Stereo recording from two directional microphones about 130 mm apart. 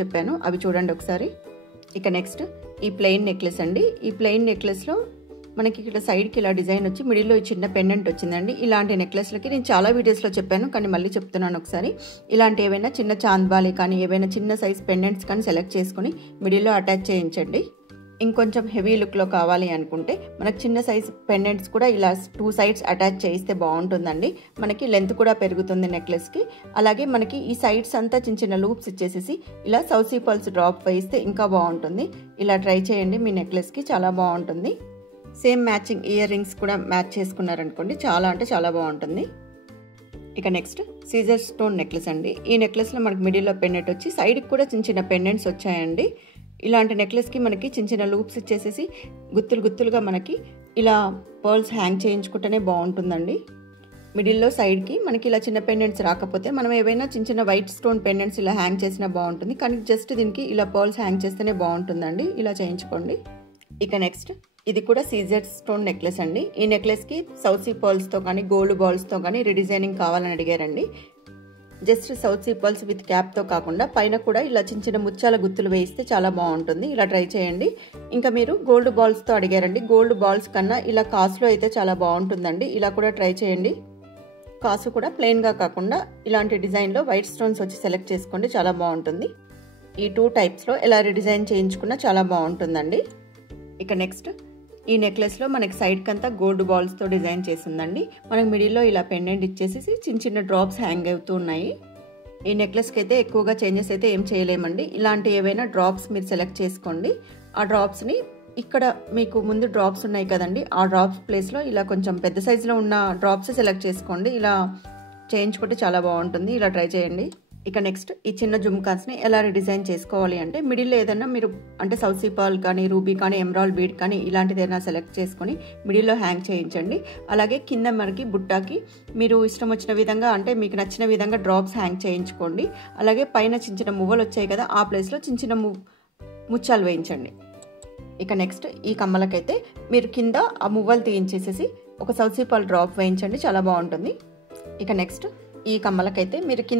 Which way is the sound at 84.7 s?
40° right (ahead or behind).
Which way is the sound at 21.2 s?
35° right (ahead or behind).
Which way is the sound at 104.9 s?
40° right (ahead or behind).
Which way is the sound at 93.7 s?
50° right (ahead or behind).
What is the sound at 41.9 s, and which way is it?
A woman's voice, 40° right (ahead or behind).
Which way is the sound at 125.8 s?
45° right (ahead or behind).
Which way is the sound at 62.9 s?
40° right (ahead or behind).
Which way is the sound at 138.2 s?
35° right (ahead or behind).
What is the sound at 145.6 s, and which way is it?
Speech, 35° right (ahead or behind).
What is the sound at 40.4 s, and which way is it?
Speech, 45° right (ahead or behind).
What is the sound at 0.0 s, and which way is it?
A woman's voice, 40° right (ahead or behind).